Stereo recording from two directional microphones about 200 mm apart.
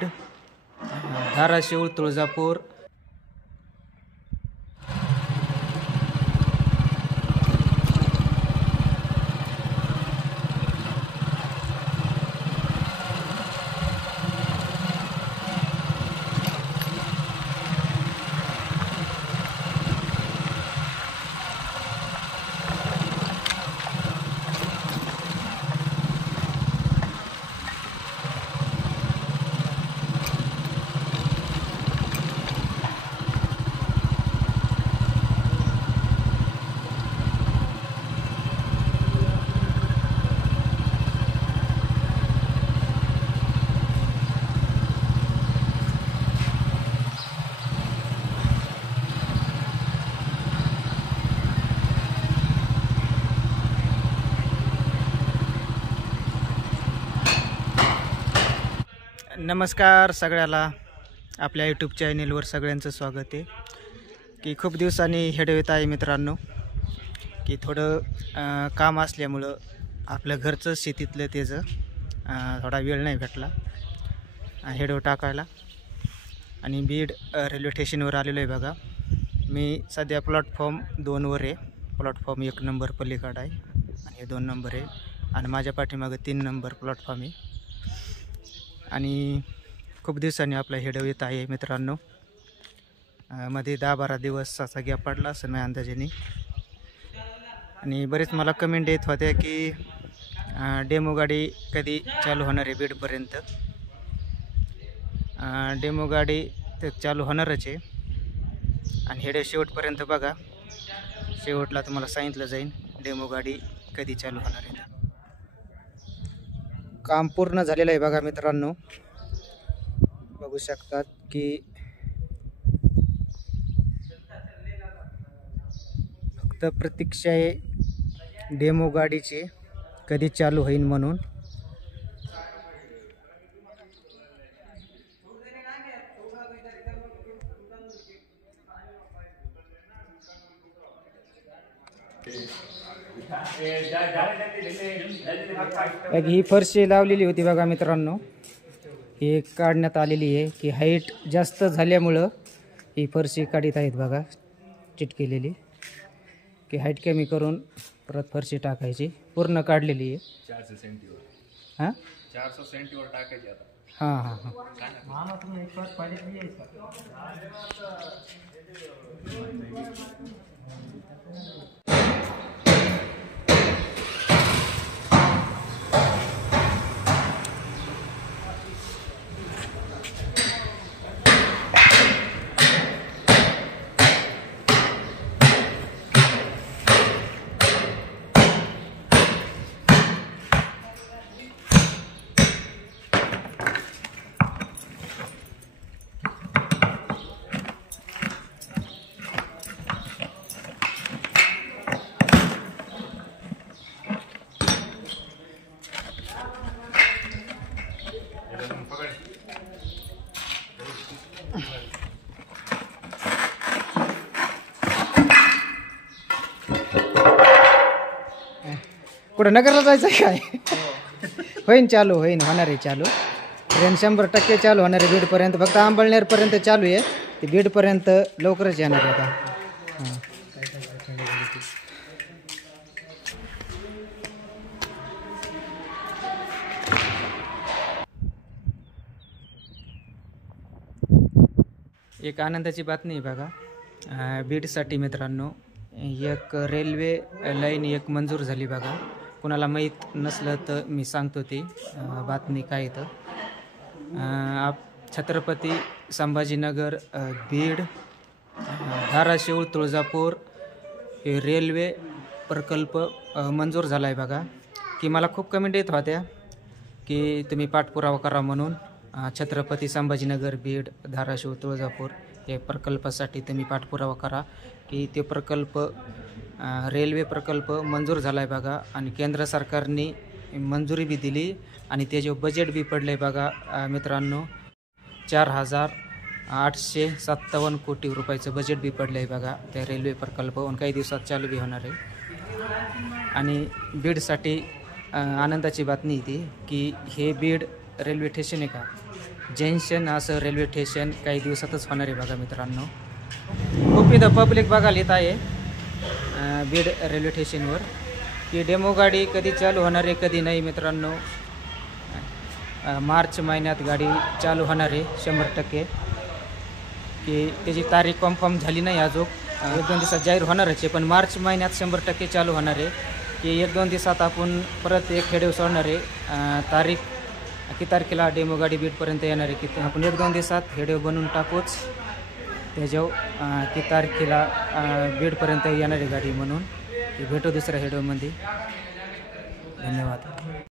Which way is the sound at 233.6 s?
20° right (ahead or behind).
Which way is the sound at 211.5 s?
5° left (ahead or behind).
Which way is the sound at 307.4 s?
Centre (ahead or behind).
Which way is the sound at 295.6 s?
Centre (ahead or behind).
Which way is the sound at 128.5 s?
15° left (ahead or behind).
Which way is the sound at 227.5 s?
Centre (ahead or behind).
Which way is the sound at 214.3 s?
10° left (ahead or behind).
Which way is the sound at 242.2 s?
5° left (ahead or behind).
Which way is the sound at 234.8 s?
20° right (ahead or behind).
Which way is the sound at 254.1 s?
Centre (ahead or behind).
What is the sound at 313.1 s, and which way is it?
Speech, centre (ahead or behind).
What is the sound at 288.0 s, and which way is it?
A man's voice, 5° left (ahead or behind).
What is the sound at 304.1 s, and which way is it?
Speech, centre (ahead or behind).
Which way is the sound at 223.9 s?
Centre (ahead or behind).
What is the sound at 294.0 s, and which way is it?
A man's voice, centre (ahead or behind).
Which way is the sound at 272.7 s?
Centre (ahead or behind).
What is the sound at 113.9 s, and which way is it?
A man's voice, 5° left (ahead or behind).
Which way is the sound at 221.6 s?
5° left (ahead or behind).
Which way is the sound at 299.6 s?
Centre (ahead or behind).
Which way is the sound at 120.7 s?
5° left (ahead or behind).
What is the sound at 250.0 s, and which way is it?
Speech, 5° left (ahead or behind).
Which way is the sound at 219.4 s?
Centre (ahead or behind).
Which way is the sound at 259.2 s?
5° left (ahead or behind).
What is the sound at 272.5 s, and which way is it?
Speech, 5° left (ahead or behind).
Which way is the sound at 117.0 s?
Centre (ahead or behind).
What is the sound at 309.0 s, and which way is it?
Speech, centre (ahead or behind).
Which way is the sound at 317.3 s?
Centre (ahead or behind).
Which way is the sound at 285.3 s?
5° left (ahead or behind).